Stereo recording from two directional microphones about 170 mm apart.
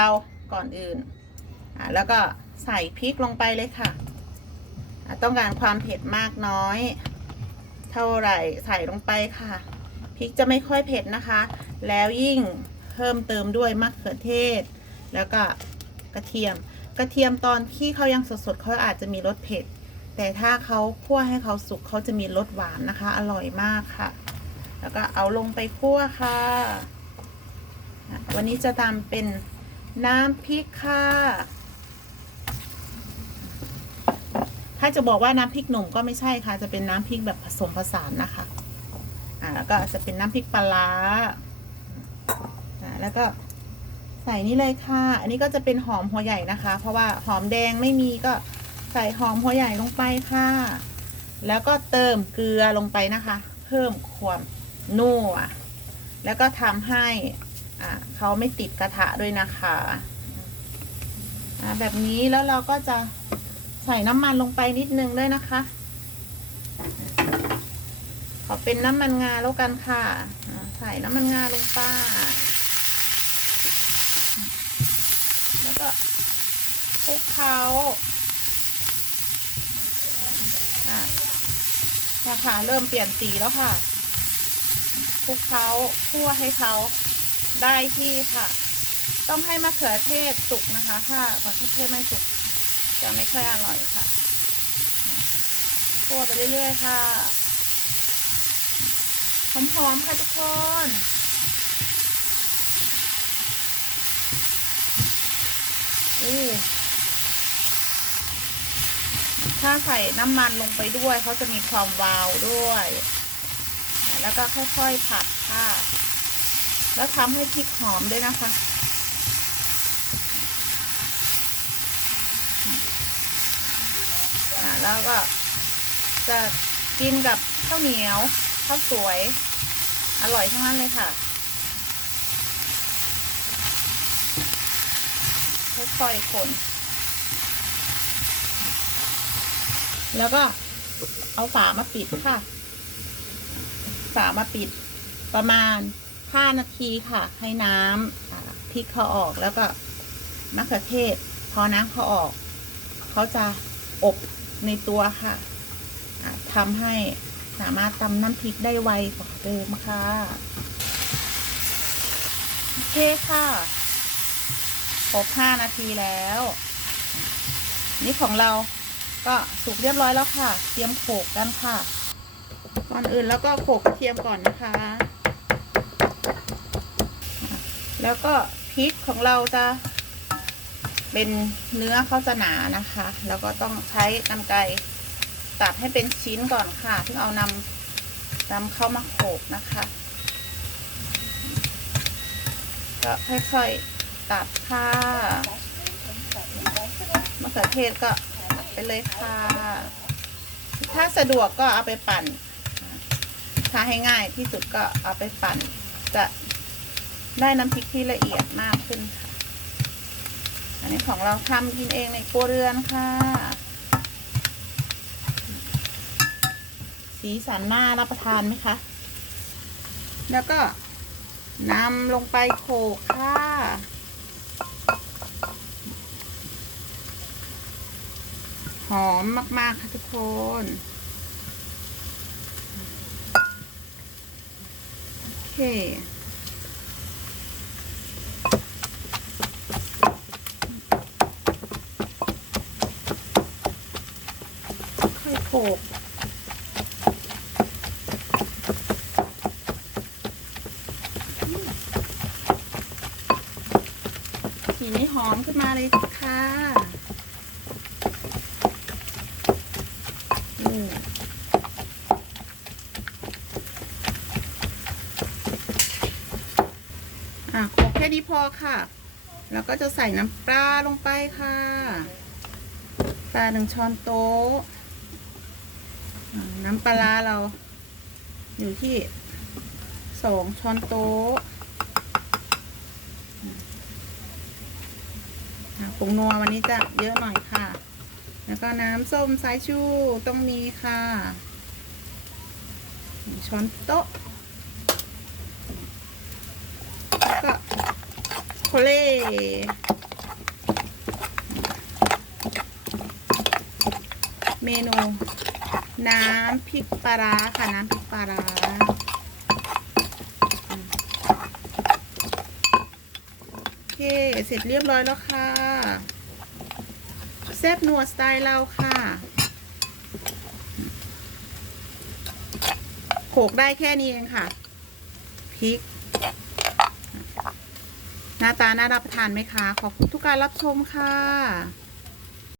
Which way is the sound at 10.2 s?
55° right (ahead or behind).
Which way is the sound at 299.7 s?
Centre (ahead or behind).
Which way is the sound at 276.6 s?
90° right.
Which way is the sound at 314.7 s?
90° right.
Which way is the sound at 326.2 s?
5° left (ahead or behind).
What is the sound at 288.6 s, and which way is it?
Speech, 85° right.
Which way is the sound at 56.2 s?
50° right (ahead or behind).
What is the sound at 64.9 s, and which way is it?
Speech, 50° right (ahead or behind).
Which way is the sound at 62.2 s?
45° right (ahead or behind).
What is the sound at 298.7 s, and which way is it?
Speech, 85° right.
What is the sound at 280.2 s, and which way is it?
Speech, 90° right.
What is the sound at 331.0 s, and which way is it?
Speech, 65° right (ahead or behind).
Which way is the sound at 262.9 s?
Centre (ahead or behind).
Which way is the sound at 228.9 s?
90° right.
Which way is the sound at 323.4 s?
90° right.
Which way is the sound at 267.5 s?
90° right.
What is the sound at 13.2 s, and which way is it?
Speech, 45° right (ahead or behind).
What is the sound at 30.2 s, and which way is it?
Speech, 55° right (ahead or behind).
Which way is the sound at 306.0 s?
85° right.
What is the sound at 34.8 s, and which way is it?
A woman's voice, 45° right (ahead or behind).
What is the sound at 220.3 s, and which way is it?
Speech, 90° right.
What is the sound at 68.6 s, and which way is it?
Speech, 50° right (ahead or behind).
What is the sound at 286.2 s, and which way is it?
Speech, 90° right.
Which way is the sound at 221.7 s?
90° right.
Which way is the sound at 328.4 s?
80° right.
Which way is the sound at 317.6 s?
90° right.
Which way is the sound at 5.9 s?
60° right (ahead or behind).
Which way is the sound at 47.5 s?
45° right (ahead or behind).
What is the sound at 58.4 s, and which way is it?
Speech, 50° right (ahead or behind).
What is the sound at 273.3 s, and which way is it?
Speech, 90° right.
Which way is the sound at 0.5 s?
45° right (ahead or behind).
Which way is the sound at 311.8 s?
5° left (ahead or behind).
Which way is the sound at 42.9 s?
40° right (ahead or behind).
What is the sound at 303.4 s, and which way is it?
Clink, 5° left (ahead or behind).